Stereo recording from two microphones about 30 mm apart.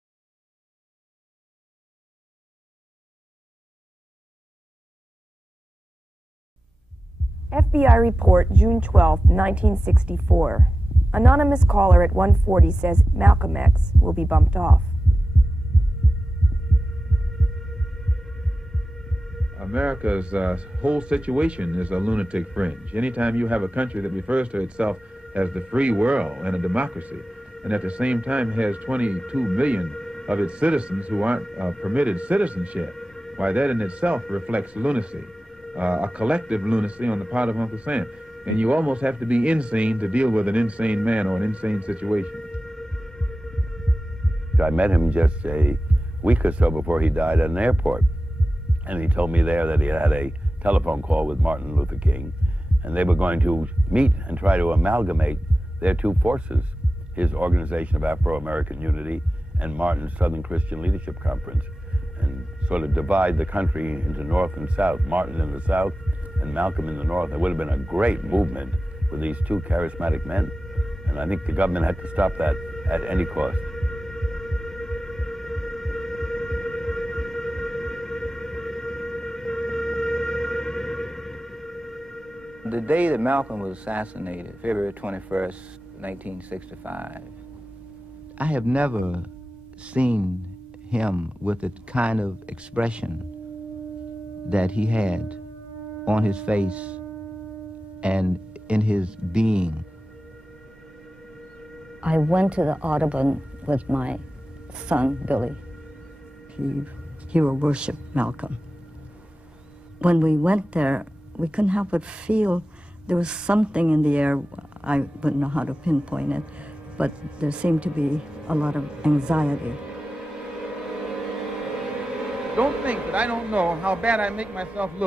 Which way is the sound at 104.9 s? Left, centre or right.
Right.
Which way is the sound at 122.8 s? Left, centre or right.
Right.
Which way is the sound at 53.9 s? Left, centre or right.
Right.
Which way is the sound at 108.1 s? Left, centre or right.
Right.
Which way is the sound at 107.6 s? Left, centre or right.
Right.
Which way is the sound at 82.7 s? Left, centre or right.
Right.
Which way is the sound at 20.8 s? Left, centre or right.
Right.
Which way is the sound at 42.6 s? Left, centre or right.
Centre.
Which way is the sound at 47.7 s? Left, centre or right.
Right.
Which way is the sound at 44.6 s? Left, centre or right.
Right.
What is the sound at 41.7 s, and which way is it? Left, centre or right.
Speech, right.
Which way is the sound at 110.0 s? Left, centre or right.
Right.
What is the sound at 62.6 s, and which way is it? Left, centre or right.
Speech, right.